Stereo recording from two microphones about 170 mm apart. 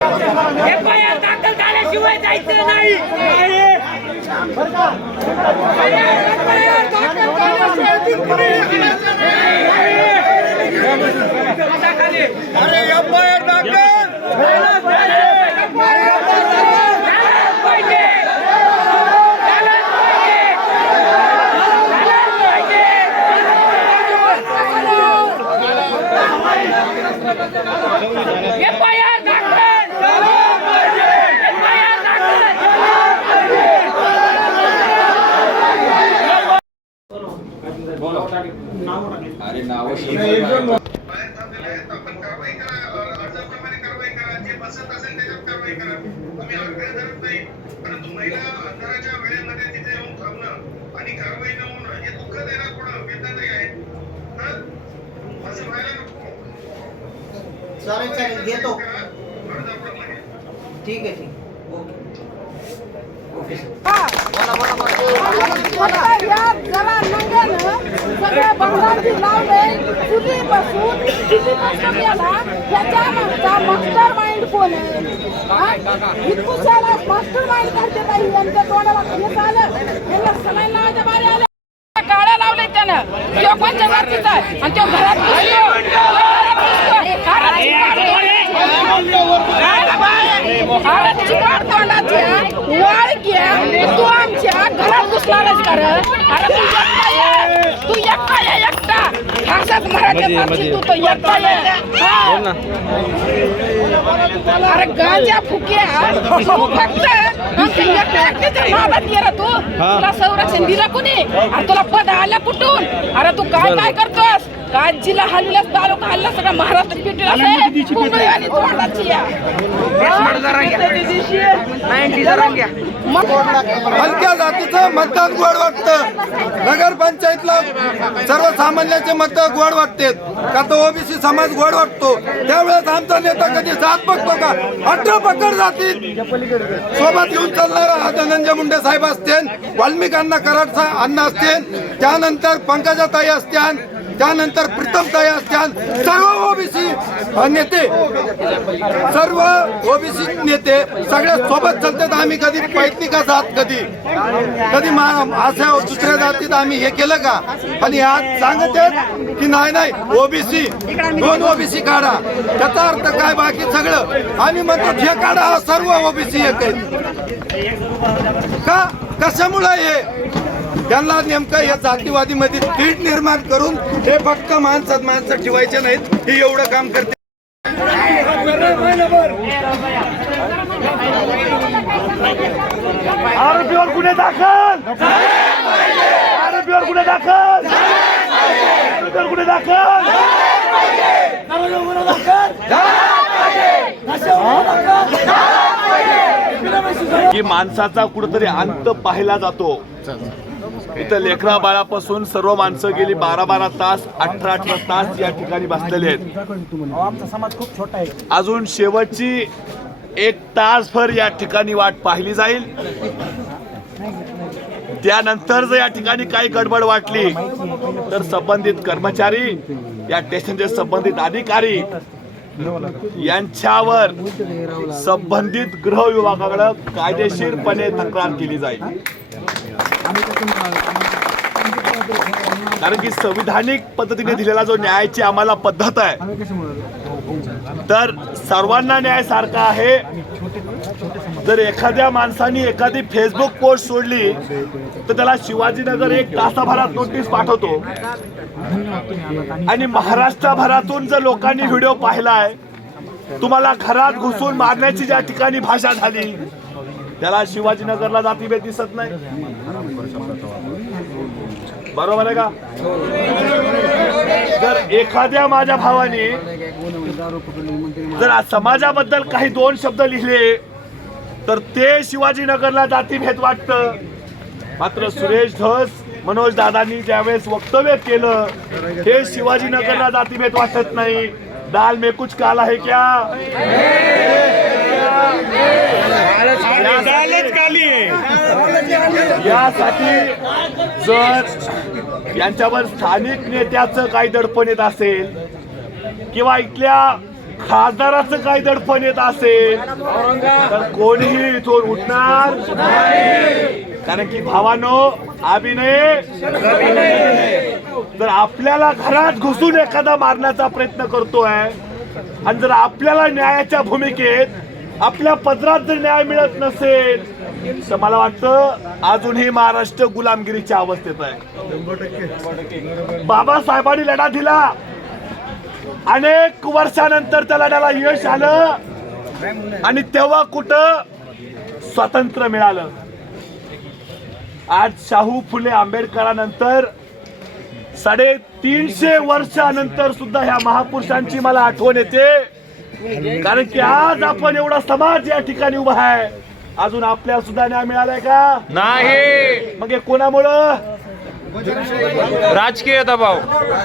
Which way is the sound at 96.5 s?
20° right (ahead or behind).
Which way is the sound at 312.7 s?
10° right (ahead or behind).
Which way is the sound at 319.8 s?
45° right (ahead or behind).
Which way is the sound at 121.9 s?
5° right (ahead or behind).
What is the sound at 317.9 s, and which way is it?
A man's voice, 15° right (ahead or behind).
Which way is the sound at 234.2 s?
Centre (ahead or behind).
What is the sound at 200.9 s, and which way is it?
Speech, 5° right (ahead or behind).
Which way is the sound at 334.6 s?
5° right (ahead or behind).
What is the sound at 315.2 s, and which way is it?
Speech, 15° right (ahead or behind).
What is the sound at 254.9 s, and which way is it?
Speech, 15° right (ahead or behind).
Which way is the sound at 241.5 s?
20° right (ahead or behind).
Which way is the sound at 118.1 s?
20° right (ahead or behind).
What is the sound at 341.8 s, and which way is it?
Speech, 45° right (ahead or behind).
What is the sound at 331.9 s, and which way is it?
Speech, 10° right (ahead or behind).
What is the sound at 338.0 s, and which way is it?
A man's voice, 40° right (ahead or behind).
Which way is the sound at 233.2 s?
10° right (ahead or behind).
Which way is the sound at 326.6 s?
15° right (ahead or behind).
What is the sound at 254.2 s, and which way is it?
A man's voice, 5° left (ahead or behind).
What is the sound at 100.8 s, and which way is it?
Speech, 10° right (ahead or behind).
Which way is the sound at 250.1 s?
15° right (ahead or behind).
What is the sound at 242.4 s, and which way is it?
Speech, centre (ahead or behind).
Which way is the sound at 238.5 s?
Centre (ahead or behind).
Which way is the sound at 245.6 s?
5° right (ahead or behind).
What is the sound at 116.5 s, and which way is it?
Speech, 15° right (ahead or behind).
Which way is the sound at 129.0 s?
5° right (ahead or behind).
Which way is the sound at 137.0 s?
10° right (ahead or behind).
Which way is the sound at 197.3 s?
Centre (ahead or behind).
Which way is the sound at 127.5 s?
30° right (ahead or behind).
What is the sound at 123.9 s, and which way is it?
A man's voice, 10° right (ahead or behind).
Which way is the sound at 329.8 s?
40° right (ahead or behind).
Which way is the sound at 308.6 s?
15° right (ahead or behind).